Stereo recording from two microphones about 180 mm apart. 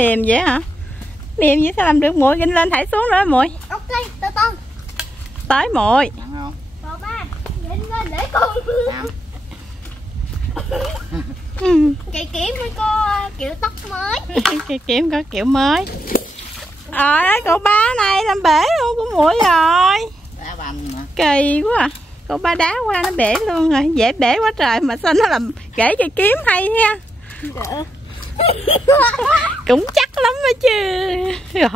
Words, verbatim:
Mềm vậy hả? Mềm vậy sao làm được muội? Ginh lên thảy xuống rồi muội. Ok, từ từ. Tới muội. Nặng không? Một ba, Ginh lên để con. Chị Kiểm mới có kiểu tóc mới. Chị Kiểm có kiểu mới. Trời ơi, cậu ba này làm bể luôn của muội rồi. Đá banh hả? Kỳ quá à. Cậu ba đá qua nó bể luôn rồi. Dễ bể quá trời mà sao nó làm gãy cây kiếm hay ha. Cũng chắc lắm đó chứ.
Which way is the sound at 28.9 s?
10° left (ahead or behind).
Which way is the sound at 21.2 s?
5° left (ahead or behind).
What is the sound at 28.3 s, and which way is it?
Speech, 35° left (ahead or behind).